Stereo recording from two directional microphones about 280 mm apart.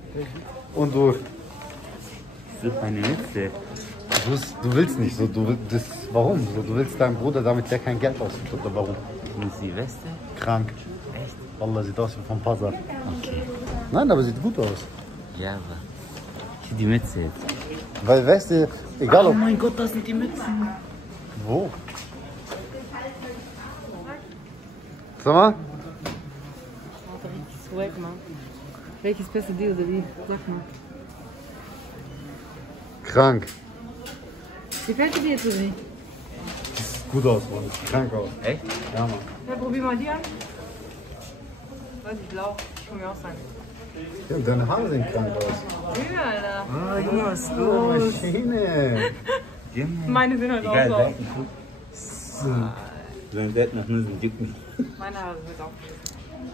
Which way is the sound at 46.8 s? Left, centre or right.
Centre.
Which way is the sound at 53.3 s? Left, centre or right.
Right.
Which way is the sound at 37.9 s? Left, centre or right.
Centre.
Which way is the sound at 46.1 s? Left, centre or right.
Centre.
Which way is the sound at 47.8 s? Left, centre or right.
Centre.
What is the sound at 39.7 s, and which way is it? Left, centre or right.
A man's voice, centre.